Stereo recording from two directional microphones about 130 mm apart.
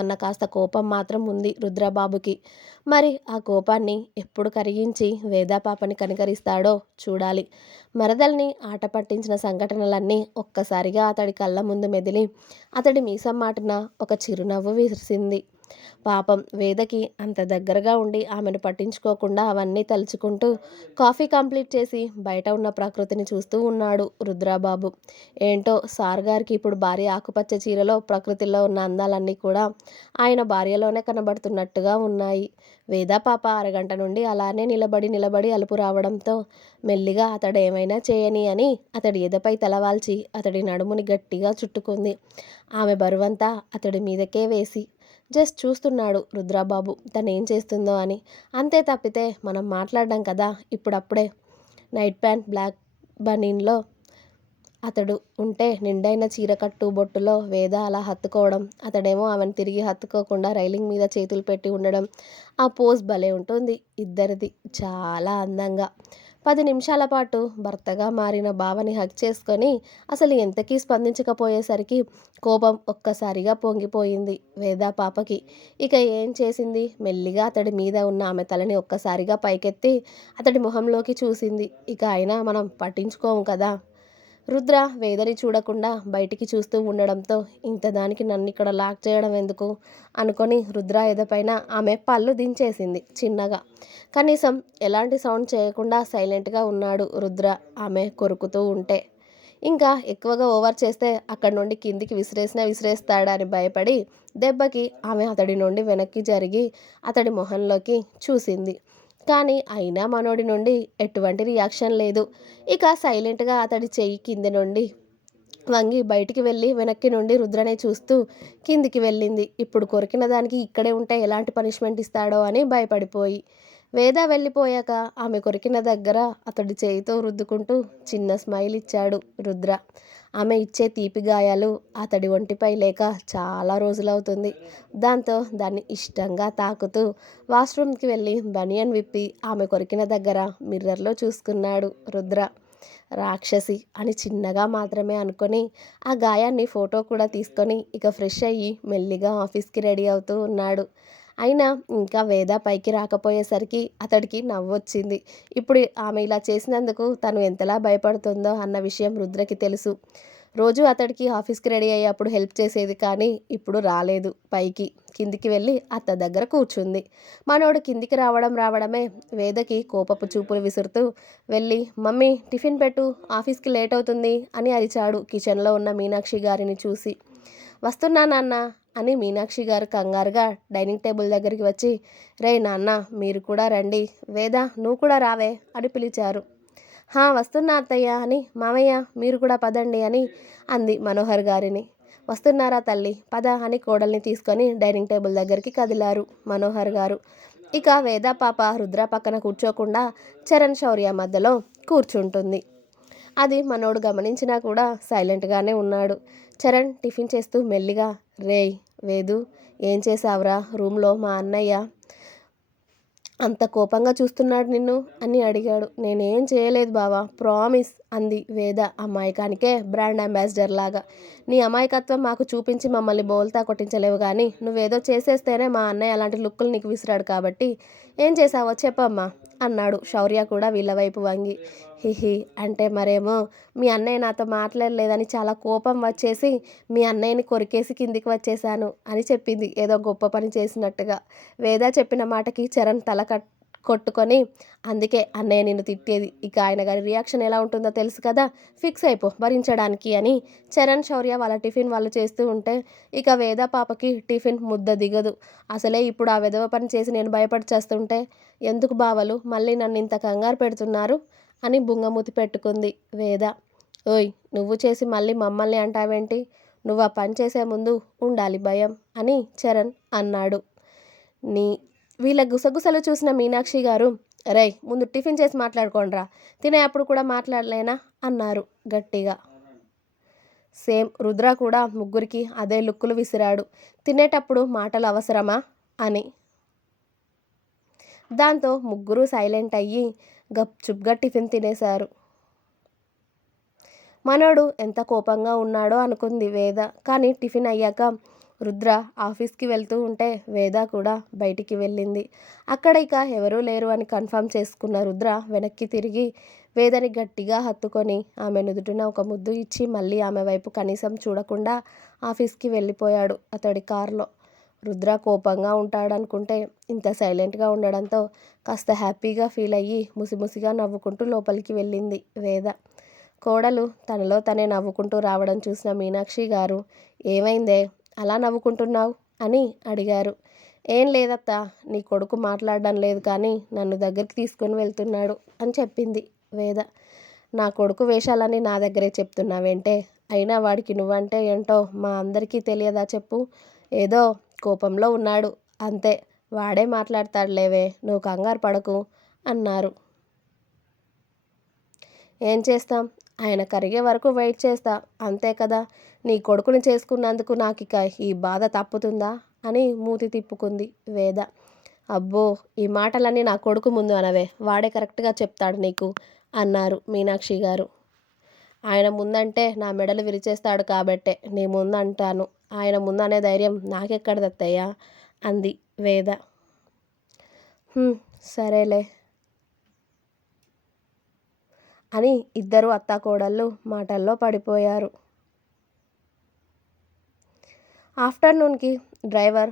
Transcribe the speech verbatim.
అన్న కాస్త కోపం మాత్రం ఉంది రుద్రబాబుకి. మరి ఆ కోపాన్ని ఎప్పుడు కరిగించి వేదా పాపని కనికరిస్తాడో చూడాలి. మరదల్ని ఆట పట్టించిన సంఘటనలన్నీ ఒక్కసారిగా అతడి కళ్ళ ముందు మెదిలి అతడి మీసం మాటన ఒక చిరునవ్వు విరిసింది. పాపం వేదకి అంత దగ్గరగా ఉండి ఆమెను పట్టించుకోకుండా అవన్నీ తలుచుకుంటూ కాఫీ కంప్లీట్ చేసి బయట ఉన్న ప్రకృతిని చూస్తూ ఉన్నాడు రుద్రబాబు. ఏంటో సార్ గారికి ఇప్పుడు భార్య ఆకుపచ్చ చీరలో ప్రకృతిలో ఉన్న అందాలన్నీ కూడా ఆయన భార్యలోనే కనబడుతున్నట్టుగా ఉన్నాయి. వేదా పాప అరగంట నుండి అలానే నిలబడి నిలబడి అలుపు రావడంతో మెల్లిగా అతడు ఏమైనా చేయని అని అతడి ఎదపై తలవాల్చి అతడి నడుముని గట్టిగా చుట్టుకుంది. ఆమె బరువంతా అతడి మీదకే వేసి జస్ట్ చూస్తున్నాడు రుద్రబాబు తనేం చేస్తుందో అని. అంతే తప్పితే మనం మాట్లాడడం కదా. ఇప్పుడప్పుడే నైట్ ప్యాంట్ బ్లాక్ బనీన్లో అతడు ఉంటే నిండైన చీరకట్టు బొట్టులో వేద అలా హత్తుకోవడం, అతడేమో ఆమెను తిరిగి హత్తుకోకుండా రైలింగ్ మీద చేతులు పెట్టి ఉండడం, ఆ పోజ్ భలే ఉంటుంది ఇద్దరిది, చాలా అందంగా. పది నిమిషాల పాటు భర్తగా మారిన బావని హక్ చేసుకొని అసలు ఎంతకీ స్పందించకపోయేసరికి కోపం ఒక్కసారిగా పొంగిపోయింది వేదా పాపకి. ఇక ఏం చేసింది, మెల్లిగా అతడి మీద ఉన్న ఆమె తలని ఒక్కసారిగా పైకెత్తి అతడి మొహంలోకి చూసింది. ఇక అయినా మనం పట్టించుకోము కదా. రుద్ర వేదని చూడకుండా బయటికి చూస్తూ ఉండడంతో ఇంత దానికి నన్ను ఇక్కడ లాక్ చేయడం ఎందుకు అనుకొని రుద్ర ఎదపైన ఆమె పళ్ళు దించేసింది చిన్నగా. కనీసం ఎలాంటి సౌండ్ చేయకుండా సైలెంట్గా ఉన్నాడు రుద్ర ఆమె కొరుకుతూ ఉంటే. ఇంకా ఎక్కువగా ఓవర్ చేస్తే అక్కడి నుండి కిందికి విసిరేసినా విసిరేస్తాడని భయపడి దెబ్బకి ఆమె అతడి నుండి వెనక్కి జరిగి అతడి మొహంలోకి చూసింది. కానీ అయినా మనోడి నుండి ఎటువంటి రియాక్షన్ లేదు. ఇక సైలెంట్గా అతడి చెయ్యి కింది నుండి వంగి బయటికి వెళ్ళి వెనక్కి నుండి రుద్రనే చూస్తూ కిందికి వెళ్ళింది. ఇప్పుడు కొరికిన దానికి ఇక్కడే ఉంటే ఎలాంటి పనిష్మెంట్ ఇస్తాడో అని భయపడిపోయి. వేద వెళ్ళిపోయాక ఆమె కొరికిన దగ్గర అతడి చేయితో రుద్దుకుంటూ చిన్న స్మైల్ ఇచ్చాడు రుద్ర. ఆమె ఇచ్చే తీపి గాయాలు అతడి ఒంటిపై లేక చాలా రోజులవుతుంది. దాంతో దాన్ని ఇష్టంగా తాకుతూ వాష్రూమ్కి వెళ్ళి బనియన్ విప్పి ఆమె కొరికిన దగ్గర మిర్రర్లో చూసుకున్నాడు రుద్ర. రాక్షసి అని చిన్నగా మాత్రమే అనుకొని ఆ గాయాన్ని ఫోటో కూడా తీసుకొని ఇక ఫ్రెష్ అయ్యి మెల్లిగా ఆఫీస్కి రెడీ అవుతూ ఉన్నాడు. అయినా ఇంకా వేద పైకి రాకపోయేసరికి అతడికి నవ్వొచ్చింది. ఇప్పుడు ఆమె ఇలా చేసినందుకు తను ఎంతలా భయపడుతుందో అన్న విషయం రుద్రకి తెలుసు. రోజు అతడికి ఆఫీస్కి రెడీ అయ్యేప్పుడు హెల్ప్ చేసేది, కానీ ఇప్పుడు రాలేదు పైకి. కిందికి వెళ్ళి అత్త దగ్గర కూర్చుంది. మనోడు కిందికి రావడం రావడమే వేదకి కోపపు చూపులు విసురుతూ వెళ్ళి మమ్మీ టిఫిన్ పెట్టు, ఆఫీస్కి లేట్ అవుతుంది అని అరిచాడు కిచెన్లో ఉన్న మీనాక్షి గారిని చూసి. వస్తున్నా నాన్న అని మీనాక్షి గారు కంగారుగా డైనింగ్ టేబుల్ దగ్గరికి వచ్చి రే నాన్న మీరు కూడా రండి, వేద నువ్వు కూడా రావే అని పిలిచారు. హా వస్తున్నా అత్తయ్య అని మామయ్య మీరు కూడా పదండి అని అంది మనోహర్ గారిని. వస్తున్నారా తల్లి పద అని కోడల్ని తీసుకొని డైనింగ్ టేబుల్ దగ్గరికి కదిలారు మనోహర్ గారు. ఇక వేద పాప రుద్ర పక్కన కూర్చోకుండా చరణ్ శౌర్య మధ్యలో కూర్చుంటుంది. అది మనోడు గమనించినా కూడా సైలెంట్గానే ఉన్నాడు. చరణ్ టిఫిన్ చేస్తూ మెల్లిగా రేయ్ వేదు ఏం చేసావురా, రూమ్లో మా అన్నయ్య అంత కోపంగా చూస్తున్నాడు నిన్ను అని అడిగాడు. నేనేం చేయలేదు బావా, ప్రామిస్ అంది వేద అమాయకానికే బ్రాండ్ అంబాసిడర్ లాగా. నీ అమాయకత్వం మాకు చూపించి మమ్మల్ని బోల్తా కొట్టించలేవు కానీ నువ్వేదో చేసేస్తేనే మా అన్నయ్య అలాంటి లుక్కులు నీకు విసిరాడు కాబట్టి ఏం చేసావో చెప్పమ్మా అన్నాడు శౌర్య కూడా వీళ్ళ వైపు వంగి. హిహి అంటే మరేమో మీ అన్నయ్య నాతో మాట్లాడలేదని చాలా కోపం వచ్చేసి మీ అన్నయ్యని కొరికేసి కిందికి వచ్చేసాను అని చెప్పింది ఏదో గొప్ప పని చేసినట్టుగా. వేద చెప్పిన మాటకి చరణ్ తల కట్ కొట్టుకొని అందుకే అన్నయ్య నిన్ను తిట్టేది, ఇక ఆయన గారి రియాక్షన్ ఎలా ఉంటుందో తెలుసు కదా, ఫిక్స్ అయిపో భరించడానికి అని చరణ్ శౌర్య వాళ్ళ టిఫిన్ వాళ్ళు చేస్తూ ఉంటే ఇక వేద పాపకి టిఫిన్ ముద్ద దిగదు. అసలే ఇప్పుడు ఆ విధవ పని చేసి నేను భయపడి చేస్తుంటే ఎందుకు బావలు మళ్ళీ నన్ను ఇంత కంగారు పెడుతున్నారు అని బుంగమూతి పెట్టుకుంది వేద. ఓయ్ నువ్వు చేసి మళ్ళీ మమ్మల్ని అంటావేంటి, నువ్వు ఆ పని చేసే ముందు ఉండాలి భయం అని చరణ్ అన్నాడు. నీ వీళ్ళ గుసగుసలు చూసిన మీనాక్షి గారు రై ముందు టిఫిన్ చేసి మాట్లాడుకోండ్రా, తినే అప్పుడు కూడా మాట్లాడలేనా అన్నారు గట్టిగా. సేమ్ రుద్ర కూడా ముగ్గురికి అదే లుక్కులు విసిరాడు, తినేటప్పుడు మాటలు అవసరమా అని. దాంతో ముగ్గురు సైలెంట్ అయ్యి గప్చుప్గా టిఫిన్ తినేశారు. మనోడు ఎంత కోపంగా ఉన్నాడో అనుకుంది వేద. కానీ టిఫిన్ అయ్యాక రుద్ర ఆఫీస్కి వెళ్తూ ఉంటే వేద కూడా బయటికి వెళ్ళింది. అక్కడ ఇక ఎవరూ లేరు అని కన్ఫర్మ్ చేసుకున్న రుద్ర వెనక్కి తిరిగి వేదని గట్టిగా హత్తుకొని ఆమె నుదుటిన ఒక ముద్దు ఇచ్చి మళ్ళీ ఆమె వైపు కనీసం చూడకుండా ఆఫీస్కి వెళ్ళిపోయాడు అతడి కారులో. రుద్ర కోపంగా ఉంటాడనుకుంటే ఇంత సైలెంట్గా ఉండడంతో కాస్త హ్యాపీగా ఫీల్ అయ్యి ముసిముసిగా నవ్వుకుంటూ లోపలికి వెళ్ళింది వేద. కోడలు తనలో తనే నవ్వుకుంటూ రావడం చూసిన మీనాక్షి గారు ఏమైందే అలా నవ్వుకుంటున్నావు అని అడిగారు. ఏం లేదత్తా, నీ కొడుకు మాట్లాడడం లేదు కానీ నన్ను దగ్గరికి తీసుకొని వెళ్తున్నాడు అని చెప్పింది వేద. నా కొడుకు వేషాలని నా దగ్గరే చెప్తున్నావేంటే, అయినా వాడికి నువ్వంటే ఏంటో మా అందరికీ తెలియదా చెప్పు, ఏదో కోపంలో ఉన్నాడు అంతే, వాడే మాట్లాడతాడులేవే, నువ్వు కంగారు పడకు అన్నారు. ఏం చేస్తాం, ఆయన కరిగే వరకు వెయిట్ చేస్తా అంతే కదా, నీ కొడుకుని చేసుకున్నందుకు నాకు ఇక ఈ బాధ తప్పుతుందా అని మూతి తిప్పుకుంది వేద. అబ్బో ఈ మాటలన్నీ నా కొడుకు ముందు అనవే, వాడే కరెక్ట్గా చెప్తాడు నీకు అన్నారు మీనాక్షి గారు. ఆయన ముందంటే నా మెడలు విరిచేస్తాడు కాబట్టే నీ ముందు అంటాను, ఆయన ముందు అనే ధైర్యం నాకెక్కడదత్తయ్యా అంది వేద. సరేలే అని ఇద్దరు అత్తాకోడళ్ళు మాటల్లో పడిపోయారు. ఆఫ్టర్నూన్కి డ్రైవర్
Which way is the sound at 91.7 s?
25° left (ahead or behind).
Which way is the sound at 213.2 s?
35° left (ahead or behind).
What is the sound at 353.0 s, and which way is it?
A woman's voice, 25° left (ahead or behind).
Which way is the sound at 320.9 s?
20° left (ahead or behind).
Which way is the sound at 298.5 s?
20° left (ahead or behind).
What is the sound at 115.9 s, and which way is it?
Speech, 35° left (ahead or behind).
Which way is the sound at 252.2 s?
20° left (ahead or behind).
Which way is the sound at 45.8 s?
35° left (ahead or behind).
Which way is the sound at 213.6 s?
20° left (ahead or behind).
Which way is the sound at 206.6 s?
25° left (ahead or behind).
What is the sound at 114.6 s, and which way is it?
Speech, 30° left (ahead or behind).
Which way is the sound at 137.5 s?
25° left (ahead or behind).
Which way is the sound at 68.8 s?
35° left (ahead or behind).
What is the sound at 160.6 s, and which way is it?
Speech, 25° left (ahead or behind).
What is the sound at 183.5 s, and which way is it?
A woman's voice, 25° left (ahead or behind).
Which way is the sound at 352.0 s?
25° left (ahead or behind).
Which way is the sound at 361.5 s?
10° left (ahead or behind).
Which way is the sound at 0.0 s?
35° left (ahead or behind).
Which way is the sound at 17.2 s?
55° left (ahead or behind).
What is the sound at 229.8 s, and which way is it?
Speech, 20° left (ahead or behind).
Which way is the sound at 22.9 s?
35° left (ahead or behind).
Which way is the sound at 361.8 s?
25° left (ahead or behind).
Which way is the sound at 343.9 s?
25° left (ahead or behind).